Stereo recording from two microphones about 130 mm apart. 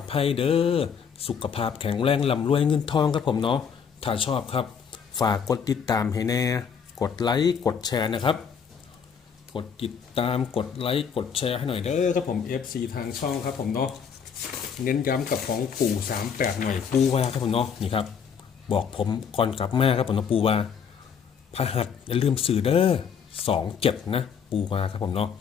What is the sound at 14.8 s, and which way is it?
Speech, 90° left.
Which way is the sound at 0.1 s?
45° left (ahead or behind).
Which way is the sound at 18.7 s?
45° left (ahead or behind).